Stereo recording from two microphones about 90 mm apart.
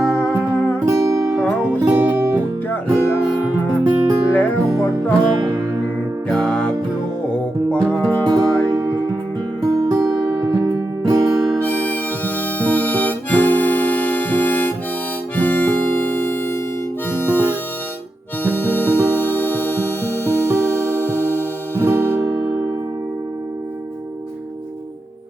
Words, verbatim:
เขาสู่ชะลาแล้วก็ต้องจากโลกไป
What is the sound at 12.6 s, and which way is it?
Harmonica, 20° left (ahead or behind).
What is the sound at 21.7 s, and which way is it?
Music, 25° right (ahead or behind).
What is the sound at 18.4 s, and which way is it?
Music, 20° left (ahead or behind).